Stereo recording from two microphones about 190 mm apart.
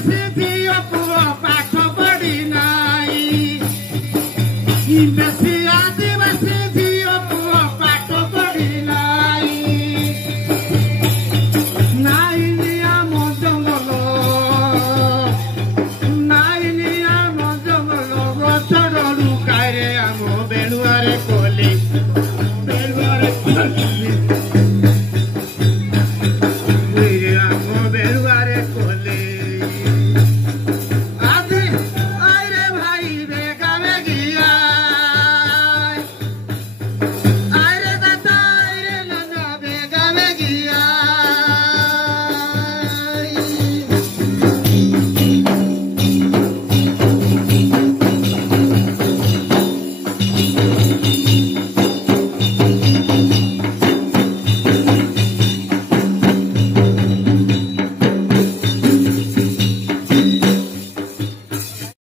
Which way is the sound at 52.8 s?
60° right (ahead or behind).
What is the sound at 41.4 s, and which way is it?
Music, 70° right (ahead or behind).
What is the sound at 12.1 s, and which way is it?
Music, 35° right (ahead or behind).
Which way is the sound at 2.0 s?
90° right.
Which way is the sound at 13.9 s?
35° right (ahead or behind).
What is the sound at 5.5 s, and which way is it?
Music, 90° right.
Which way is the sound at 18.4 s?
90° right.